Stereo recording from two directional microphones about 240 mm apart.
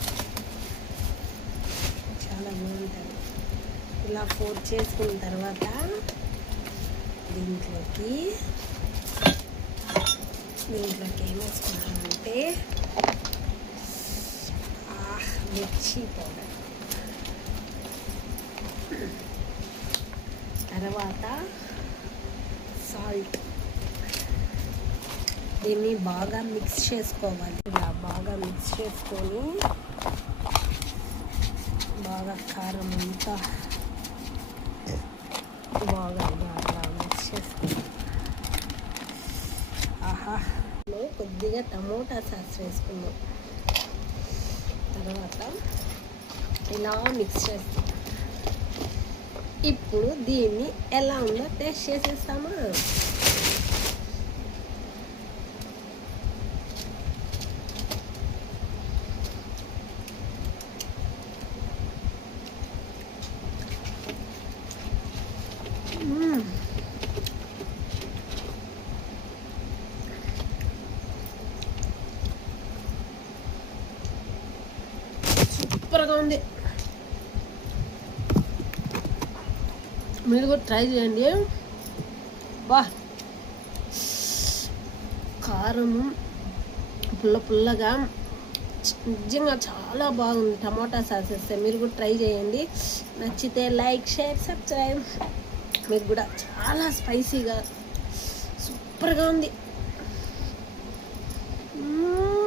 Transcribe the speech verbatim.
చాలా బాగుంటుంది. ఇలా ఫోర్ చేసుకున్న తర్వాత దీంట్లోకి దీంట్లోకి ఏం వేసుకున్నామంటే మిర్చి పౌడర్, తర్వాత సాల్ట్. దీన్ని బాగా మిక్స్ చేసుకోవాలి. ఇలా బాగా మిక్స్ చేసుకొని బాగా కారం అంతా బాగా అలా మిక్స్ చేసుకోవాలి. ఆహా, కొద్దిగా టమోటా సాస్ వేసుకున్నాం. తర్వాత ఇలా మిక్స్ చేస్తాం. ఇప్పుడు దీన్ని ఎలా ఉందో టేస్ట్ చేసేస్తామా? సూపర్గా ఉంది. మీరు కూడా ట్రై చేయండి. వా, కారం పుల్ల పుల్లగా నిజంగా చాలా బాగుంది. టమాటా సాస్ వేస్తే మీరు కూడా ట్రై చేయండి. నచ్చితే లైక్, షేర్, సబ్స్క్రైబ్. మీకు కూడా చాలా స్పైసీగా సూపర్గా ఉంది.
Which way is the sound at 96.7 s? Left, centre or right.
Centre.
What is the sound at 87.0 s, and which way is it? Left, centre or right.
A woman's voice, centre.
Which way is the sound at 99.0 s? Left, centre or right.
Centre.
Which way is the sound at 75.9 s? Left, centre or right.
Centre.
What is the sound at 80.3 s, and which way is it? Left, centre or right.
A woman's voice, centre.